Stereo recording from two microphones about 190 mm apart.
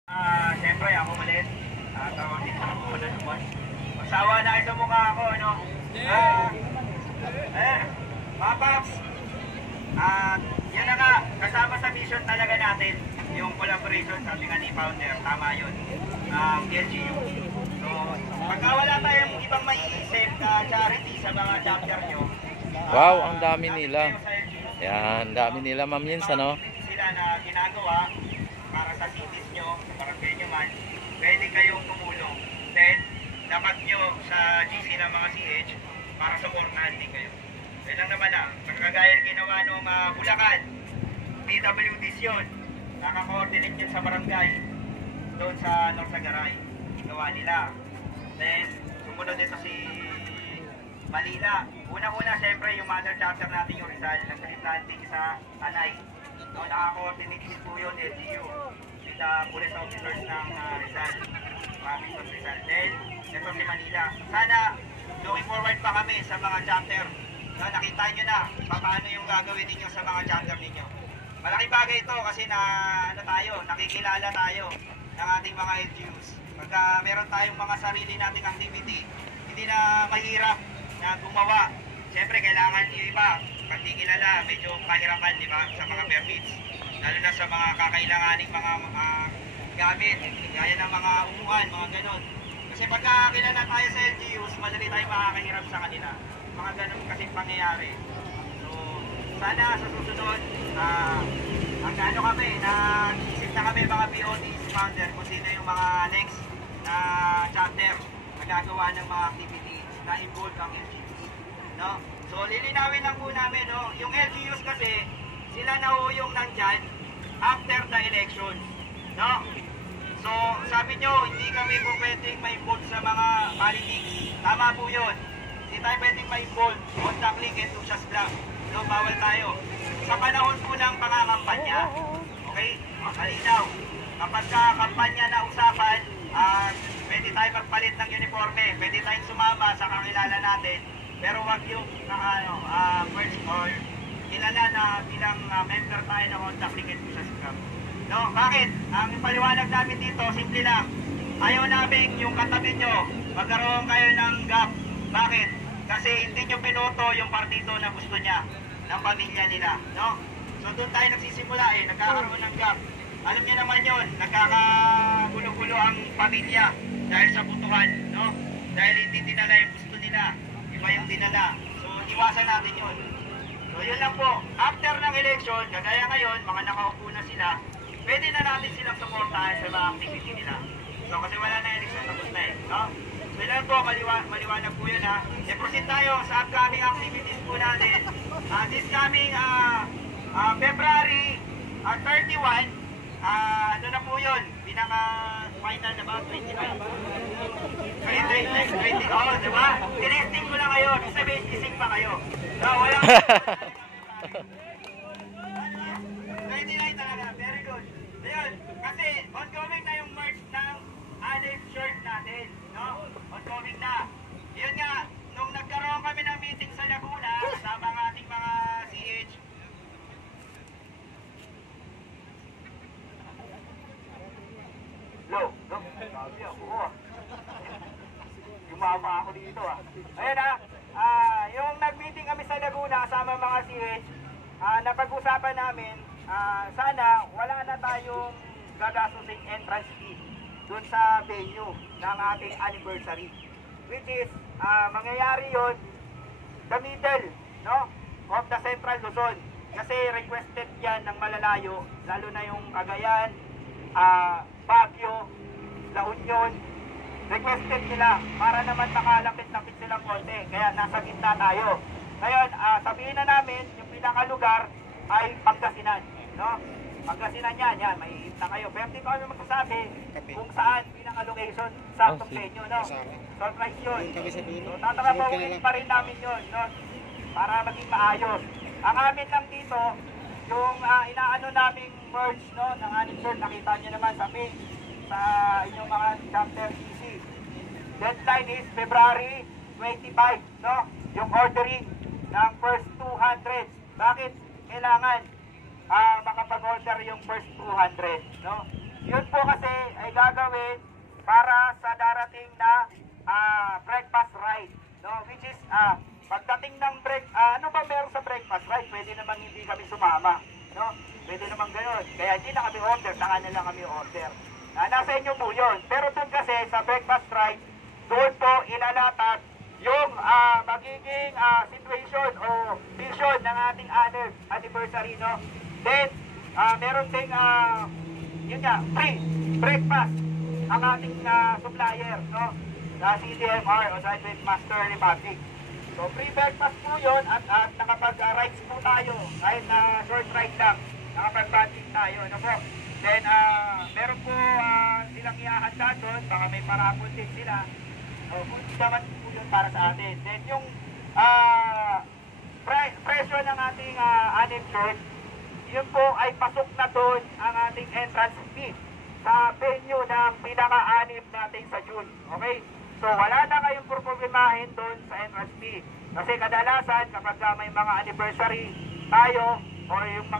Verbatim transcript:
Ah, uh, siyempre ako ulit. Ah, uh, tawag dito ako muna ng boss. Masawa na kayo sa mukha ako, ano? Ah, eh, mga paps. Ah, uh, yun na nga, kasama sa mission talaga natin, yung collaboration, sabi nga ni Founder, tama yun. Ah, uh, L G U. So, pagka wala tayong ibang maiisip na uh, charity sa mga chapter nyo. Uh, wow, ang dami nila. Yan, dami nila, Ma'am Lins, ano? Sila na ginagawa para sa cities nyo, para sa inyo man, pwede kayong tumulong. Then, dapat nyo sa G C ng mga C H para supportahan din kayo. Yan lang naman lang, pagkagaya ng ginawa ng uh, Bulacan, D W D yun, naka-coordinate yun sa barangay, doon sa Norsagaray, gawa nila. Then, sumunod dito si Manila. Una-una, siyempre, yung mother chapter natin yung Rizal, nag-tree planting sa Anay. No, naka-coordinate din po yun, L G U, with the police officers ng uh, Rizal, province of Rizal. Then, ito si Manila. Sana, looking forward pa kami sa mga chapter. No, nakita nyo na paano yung gagawin ninyo sa mga chapter ninyo. Malaking bagay ito kasi na, ano tayo, nakikilala tayo ng ating mga L G Us. Pagka meron tayong mga sarili nating activity, hindi na mahirap na gumawa. Siyempre, kailangan yung iba, pag di kilala, medyo kahirapan, di ba, sa mga permits. Lalo na sa mga kakailanganing mga uh, gamit, gaya ng mga umuhan, mga ganon. Kasi pagka kilala tayo sa L G Us, madali tayo makakahirap sa kanila. Mga ganon kasing pangyayari. So, sana sa susunod, uh, ang ano kami, nag-iisip na kami mga B O Ts, Founder, kung sino yung mga next na chapter na gagawa ng mga activity na involve ang L G Us. No? So, lilinawin lang po namin, no? Yung L G Us kasi, sila na ho yung nandyan after the election. No? So, sabi nyo, hindi kami po pwedeng ma-involve sa mga politics. Tama po yun. Hindi tayo pwedeng ma-involve on the click and to just grab. No? Bawal tayo. Sa panahon po ng pangangampanya, okay? Malinaw. Kapag ka kampanya na usapan, uh, pwede tayo magpalit ng uniforme, pwede tayong sumama sa kakilala natin, pero wag yung na, ano, uh, first or kilala na bilang uh, member tayo ng contact ticket sa scrum. No, bakit? Ang paliwanag namin dito, simple lang. Ayaw namin yung katabi nyo, magkaroon kayo ng gap. Bakit? Kasi hindi nyo pinoto yung partido na gusto niya, ng pamilya nila. No? So doon tayo nagsisimula eh, nagkakaroon ng gap. Alam niyo naman yun, nagkakagulo-gulo ang pamilya dahil sa butuhan, no? Dahil hindi dinala yung gusto nila, iba yung dinala. So, iwasan natin yun. So, yun lang po. After ng election, kagaya ngayon, mga nakaupo na sila, pwede na natin silang supportahan sa mga activity nila. So, kasi wala na election, tapos na eh, no? So, yun lang po, maliwa maliwanag po yun, ha? E-proceed tayo sa upcoming activities po natin. Uh, this coming uh, uh, February uh, thirty-one, Ah, uh, ano na po yun? Pinaka-final na ba? twenty-five? twenty, oh, diba? Tinesting ko lang kayo. Sabihin, gising pa kayo. So, walang ninety-nine talaga, very good. Ayun, kasi oncoming na yung merch ng Alif shirt natin, no? Oncoming na. Yun nga, nung nagkaroon kami ng meeting sa Laguna, kasama ng ating mga C H, Low, low, sabi ako, oh. Yumama ako dito, ah. Ayan, ah, ah, yung nag-meeting kami sa Laguna, kasama mga C H, ah, napag-usapan namin, ah, sana wala na tayong gagastusin entrance fee dun sa venue ng ating anniversary. Which is, uh, mangyayari yun the middle, no, of the Central Luzon. Kasi requested yan ng malalayo, lalo na yung Cagayan, uh, Baguio, La Union. Requested nila para naman makalapit-lapit silang konti. Kaya nasa gitna tayo. Ngayon, uh, sabihin na namin, yung pinakalugar ay Pangasinan, no? Pangasinan yan, yan, may hihita kayo. Pero hindi ko kami magsasabi kung saan pinaka-location sa oh, si. Inyo, no? Surprise yun. So, tatakapawin pa rin namin yun, no? Para maging maayos. Ang amin lang dito, yung uh, inaano naming merch, no? Ng aning shirt, nakita nyo naman sa page, sa inyong mga chapter E C. Deadline is February twenty-five, no? Yung ordering ng first two hundred. Bakit? Kailangan Uh, makapag-order yung first two hundred, no? Yun po kasi ay gagawin para sa darating na uh, breakfast ride, no? Which is, uh, pagdating ng break, uh, ano ba meron sa breakfast ride? Pwede naman hindi kami sumama, no? Pwede naman gano'n. Kaya hindi na kami order, saka na lang kami order. Uh, nasa inyo po yun. Pero doon kasi sa breakfast ride, doon po ilalatag yung uh, magiging uh, situation o vision ng ating anniversary, no? Then, uh, meron ding, uh, yun nga, free breakfast ang ating uh, supplier, no? Sa C D M R o sa Master Republic. So, free breakfast po yun at, at nakapag-rides po tayo. Kahit na uh, short ride lang, nakapag-banding tayo, no po? Then, uh, meron po uh, silang iahanda doon, baka may parapon din sila. So, kung naman po yun para sa atin. Then, yung uh, pre presyo ng ating uh, anim shirt, yun po ay pasok na doon ang ating entrance fee sa venue ng pinaka-anim natin sa June. Okay? So wala na kayong problemahin doon sa entrance fee. Kasi kadalasan kapag may mga anniversary tayo o yung mga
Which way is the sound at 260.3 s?
10° left (ahead or behind).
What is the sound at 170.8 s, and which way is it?
Speech, 40° left (ahead or behind).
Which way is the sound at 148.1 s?
15° left (ahead or behind).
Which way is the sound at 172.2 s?
30° left (ahead or behind).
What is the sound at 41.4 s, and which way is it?
Speech, 50° left (ahead or behind).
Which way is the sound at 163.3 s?
35° left (ahead or behind).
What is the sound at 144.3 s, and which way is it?
Speech, 15° left (ahead or behind).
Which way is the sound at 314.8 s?
10° left (ahead or behind).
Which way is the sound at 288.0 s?
10° left (ahead or behind).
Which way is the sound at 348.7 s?
40° left (ahead or behind).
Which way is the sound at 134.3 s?
10° left (ahead or behind).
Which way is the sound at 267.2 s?
10° left (ahead or behind).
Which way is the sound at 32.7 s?
55° left (ahead or behind).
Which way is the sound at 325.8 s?
10° left (ahead or behind).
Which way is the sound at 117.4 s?
10° right (ahead or behind).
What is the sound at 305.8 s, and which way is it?
Speech, 10° left (ahead or behind).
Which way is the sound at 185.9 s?
Centre (ahead or behind).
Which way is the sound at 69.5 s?
20° left (ahead or behind).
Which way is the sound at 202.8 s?
5° left (ahead or behind).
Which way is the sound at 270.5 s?
10° left (ahead or behind).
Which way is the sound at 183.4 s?
10° left (ahead or behind).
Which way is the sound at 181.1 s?
10° left (ahead or behind).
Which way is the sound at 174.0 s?
10° left (ahead or behind).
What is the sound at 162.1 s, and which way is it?
Vehicle, 30° left (ahead or behind).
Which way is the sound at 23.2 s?
25° left (ahead or behind).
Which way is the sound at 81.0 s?
40° left (ahead or behind).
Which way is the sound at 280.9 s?
10° left (ahead or behind).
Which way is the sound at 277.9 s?
5° left (ahead or behind).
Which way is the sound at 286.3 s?
10° left (ahead or behind).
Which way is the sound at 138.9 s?
10° left (ahead or behind).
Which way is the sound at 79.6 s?
40° left (ahead or behind).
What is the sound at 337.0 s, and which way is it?
Speech, 30° left (ahead or behind).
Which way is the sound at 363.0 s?
5° left (ahead or behind).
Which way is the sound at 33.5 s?
60° left (ahead or behind).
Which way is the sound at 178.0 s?
10° left (ahead or behind).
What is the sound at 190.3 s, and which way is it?
Speech, 10° right (ahead or behind).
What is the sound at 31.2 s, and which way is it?
Speech, 50° left (ahead or behind).